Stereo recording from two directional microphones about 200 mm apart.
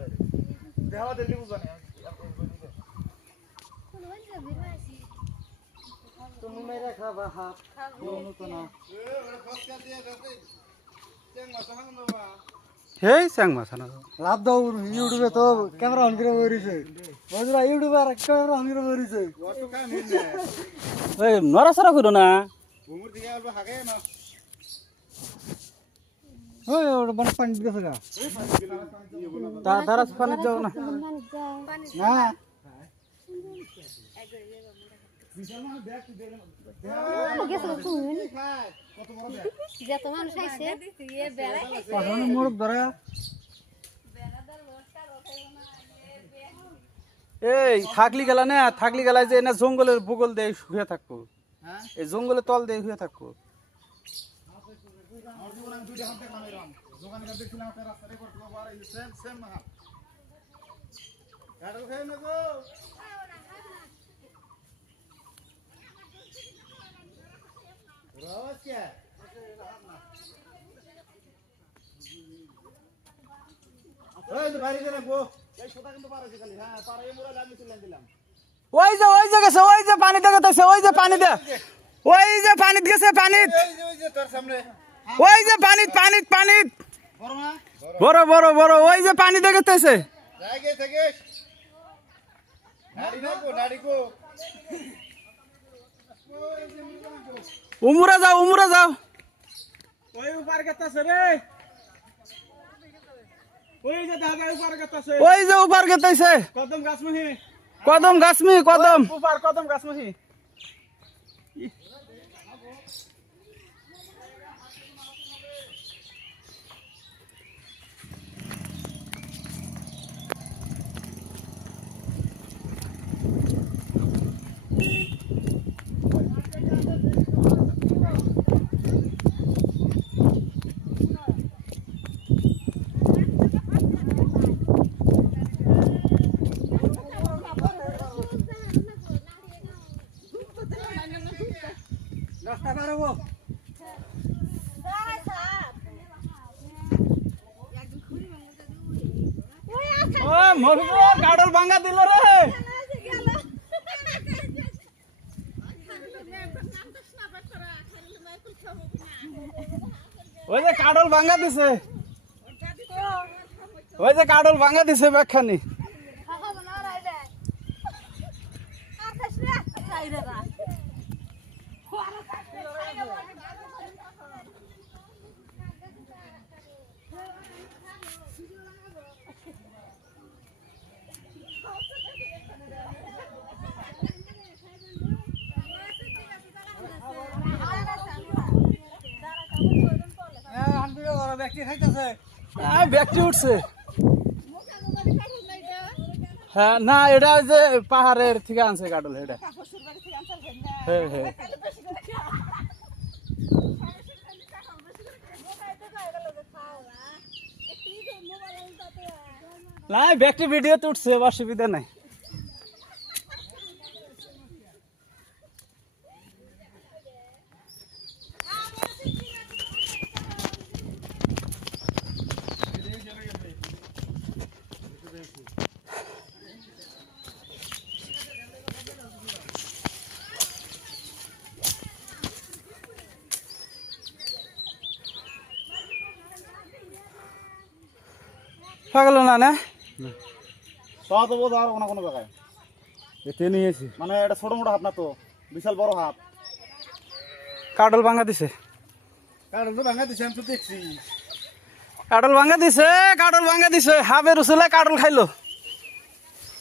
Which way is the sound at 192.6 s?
25° right (ahead or behind).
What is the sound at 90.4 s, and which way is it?
Speech, 45° right (ahead or behind).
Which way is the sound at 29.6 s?
10° right (ahead or behind).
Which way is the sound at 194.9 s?
45° left (ahead or behind).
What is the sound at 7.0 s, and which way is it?
Speech, 15° right (ahead or behind).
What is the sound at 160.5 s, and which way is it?
A man's voice, 35° right (ahead or behind).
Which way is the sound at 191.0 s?
15° left (ahead or behind).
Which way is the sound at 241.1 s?
35° right (ahead or behind).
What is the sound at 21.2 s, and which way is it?
Speech, centre (ahead or behind).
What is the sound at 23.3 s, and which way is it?
Speech, 45° right (ahead or behind).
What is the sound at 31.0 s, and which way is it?
A child's voice, 20° right (ahead or behind).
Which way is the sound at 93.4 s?
50° right (ahead or behind).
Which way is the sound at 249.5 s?
40° left (ahead or behind).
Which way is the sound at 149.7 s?
50° right (ahead or behind).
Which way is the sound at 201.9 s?
20° left (ahead or behind).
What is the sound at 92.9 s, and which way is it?
Speech, 50° right (ahead or behind).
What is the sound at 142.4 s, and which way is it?
Speech, 50° right (ahead or behind).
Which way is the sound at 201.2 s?
35° left (ahead or behind).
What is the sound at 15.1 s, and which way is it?
Speech, 15° left (ahead or behind).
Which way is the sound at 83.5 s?
55° right (ahead or behind).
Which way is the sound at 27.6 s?
70° right (ahead or behind).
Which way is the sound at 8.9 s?
40° right (ahead or behind).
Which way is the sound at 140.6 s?
55° right (ahead or behind).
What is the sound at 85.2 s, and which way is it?
A man's voice, 15° right (ahead or behind).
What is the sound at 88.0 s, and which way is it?
A man's voice, 10° right (ahead or behind).